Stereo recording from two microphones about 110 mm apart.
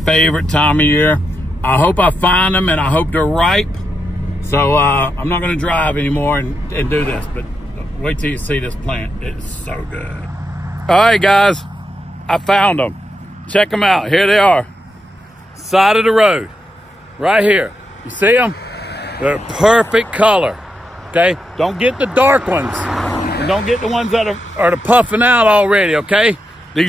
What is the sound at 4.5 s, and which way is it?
Speech, 20° left (ahead or behind).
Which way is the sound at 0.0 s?
Centre (ahead or behind).